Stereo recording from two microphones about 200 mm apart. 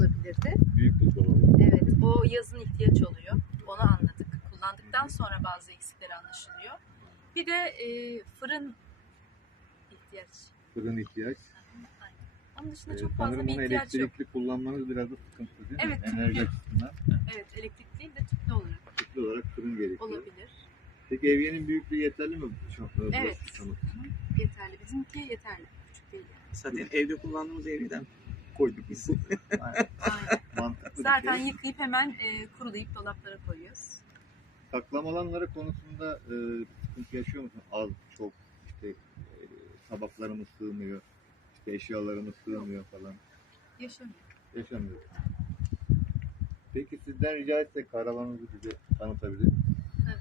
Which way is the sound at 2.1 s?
5° right (ahead or behind).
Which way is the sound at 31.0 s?
15° left (ahead or behind).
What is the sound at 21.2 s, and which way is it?
Speech, 15° right (ahead or behind).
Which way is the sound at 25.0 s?
15° left (ahead or behind).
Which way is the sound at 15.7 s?
25° left (ahead or behind).